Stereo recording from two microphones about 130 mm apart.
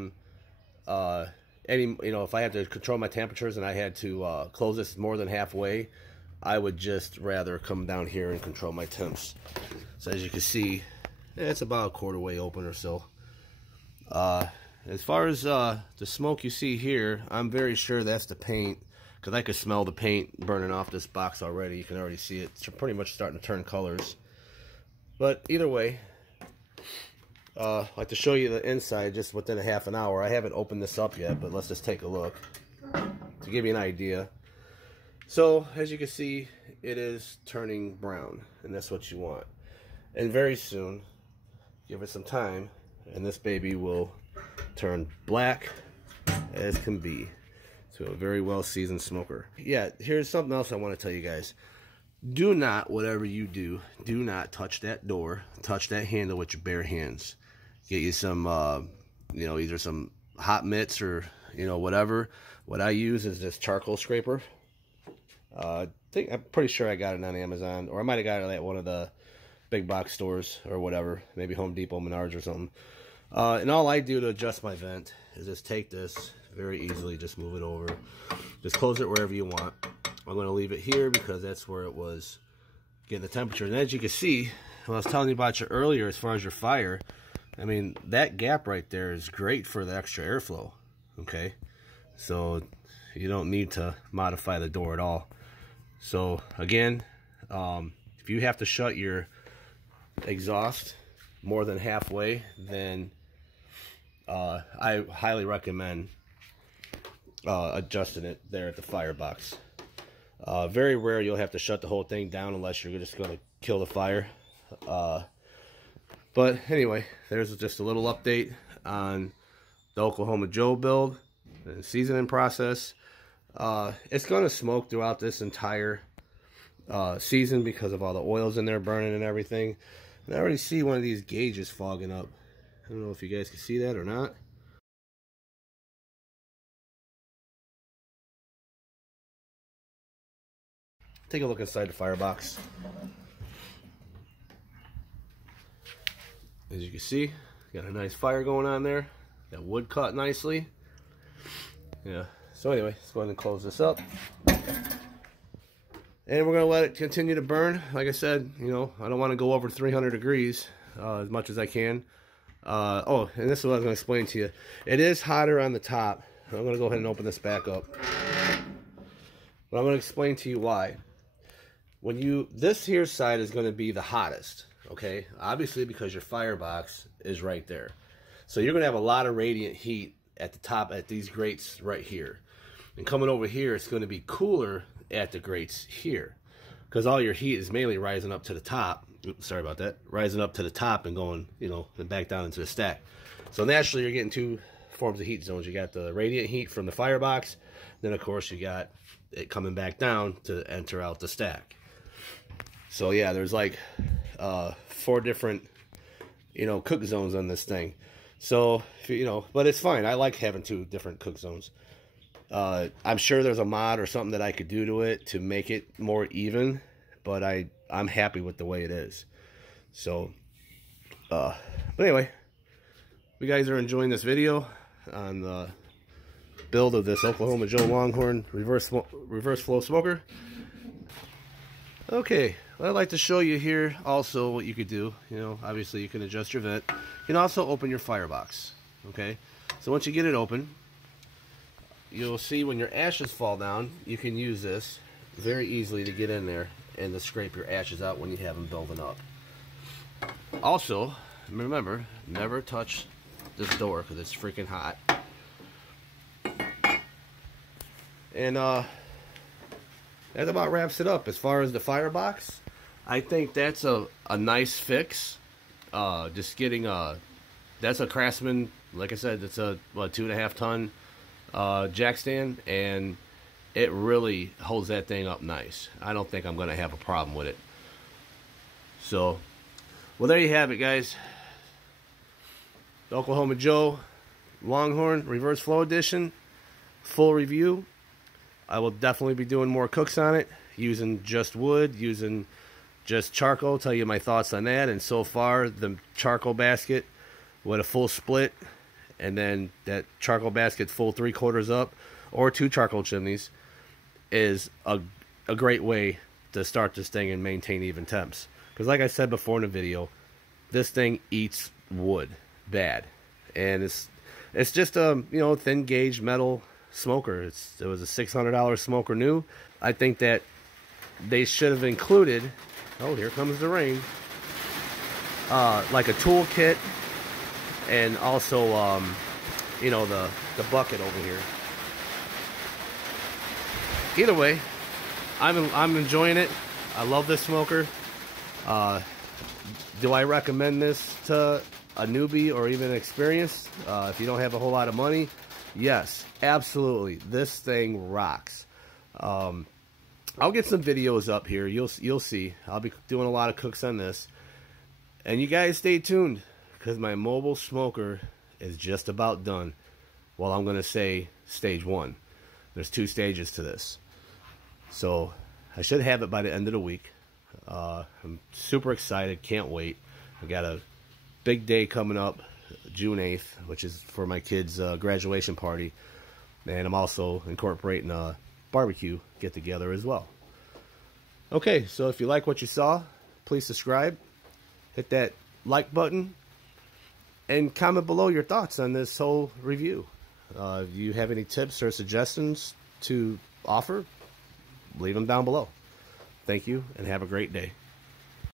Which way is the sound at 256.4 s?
55° right (ahead or behind).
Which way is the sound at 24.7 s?
15° right (ahead or behind).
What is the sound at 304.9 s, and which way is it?
Speech, 5° left (ahead or behind).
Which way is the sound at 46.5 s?
20° left (ahead or behind).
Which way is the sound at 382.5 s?
20° right (ahead or behind).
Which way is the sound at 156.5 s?
5° left (ahead or behind).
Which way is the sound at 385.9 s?
10° right (ahead or behind).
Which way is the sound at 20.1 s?
15° right (ahead or behind).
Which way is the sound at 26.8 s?
10° left (ahead or behind).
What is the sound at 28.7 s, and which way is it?
Speech, 25° left (ahead or behind).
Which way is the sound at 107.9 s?
10° left (ahead or behind).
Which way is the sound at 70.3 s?
10° left (ahead or behind).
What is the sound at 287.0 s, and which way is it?
Speech, 10° right (ahead or behind).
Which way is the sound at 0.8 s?
10° right (ahead or behind).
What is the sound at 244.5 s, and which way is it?
Speech, 30° left (ahead or behind).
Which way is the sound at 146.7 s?
5° left (ahead or behind).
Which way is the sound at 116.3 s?
5° left (ahead or behind).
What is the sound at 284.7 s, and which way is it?
Speech, 10° left (ahead or behind).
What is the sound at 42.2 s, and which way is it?
Speech, 5° right (ahead or behind).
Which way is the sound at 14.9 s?
10° left (ahead or behind).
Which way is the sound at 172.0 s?
5° left (ahead or behind).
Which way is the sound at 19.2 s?
10° left (ahead or behind).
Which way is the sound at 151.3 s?
Centre (ahead or behind).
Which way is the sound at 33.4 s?
15° left (ahead or behind).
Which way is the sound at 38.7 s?
5° right (ahead or behind).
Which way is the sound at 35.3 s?
Centre (ahead or behind).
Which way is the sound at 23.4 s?
10° right (ahead or behind).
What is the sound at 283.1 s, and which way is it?
Speech, 5° right (ahead or behind).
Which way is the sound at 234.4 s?
5° right (ahead or behind).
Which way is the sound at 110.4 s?
5° left (ahead or behind).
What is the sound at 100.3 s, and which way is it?
Speech, 20° right (ahead or behind).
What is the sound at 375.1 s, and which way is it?
Speech, 25° right (ahead or behind).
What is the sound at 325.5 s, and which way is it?
Speech, 20° left (ahead or behind).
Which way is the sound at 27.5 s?
Centre (ahead or behind).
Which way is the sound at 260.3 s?
10° right (ahead or behind).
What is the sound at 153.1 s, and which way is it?
Speech, 20° right (ahead or behind).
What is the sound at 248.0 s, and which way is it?
Speech, 35° left (ahead or behind).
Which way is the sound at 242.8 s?
35° left (ahead or behind).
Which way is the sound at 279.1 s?
15° left (ahead or behind).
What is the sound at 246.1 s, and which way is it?
Speech, 15° left (ahead or behind).